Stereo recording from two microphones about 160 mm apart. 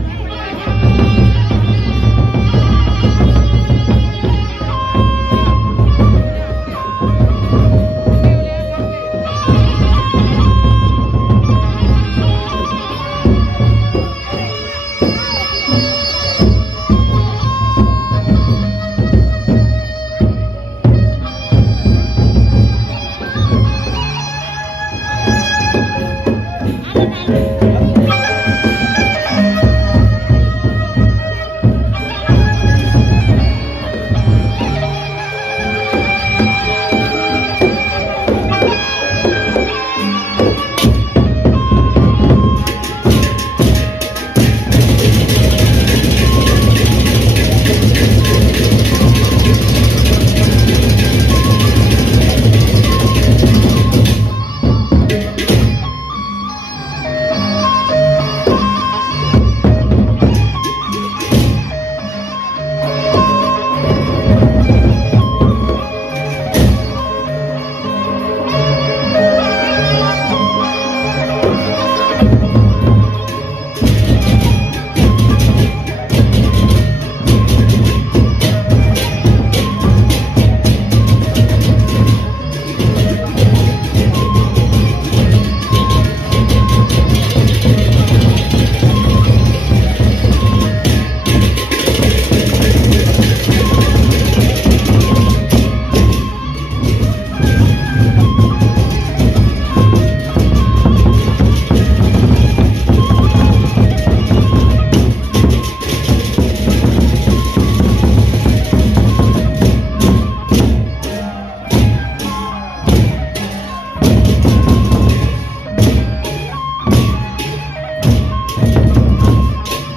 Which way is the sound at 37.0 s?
15° left (ahead or behind).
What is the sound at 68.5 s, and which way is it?
Music, 15° left (ahead or behind).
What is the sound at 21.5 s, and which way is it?
Music, 30° left (ahead or behind).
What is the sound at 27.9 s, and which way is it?
Music, 15° left (ahead or behind).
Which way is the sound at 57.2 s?
25° left (ahead or behind).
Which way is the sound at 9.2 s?
5° left (ahead or behind).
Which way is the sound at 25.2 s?
20° left (ahead or behind).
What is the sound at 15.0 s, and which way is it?
Music, 20° left (ahead or behind).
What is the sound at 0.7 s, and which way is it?
Music, centre (ahead or behind).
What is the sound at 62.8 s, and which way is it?
Music, 20° left (ahead or behind).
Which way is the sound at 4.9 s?
10° left (ahead or behind).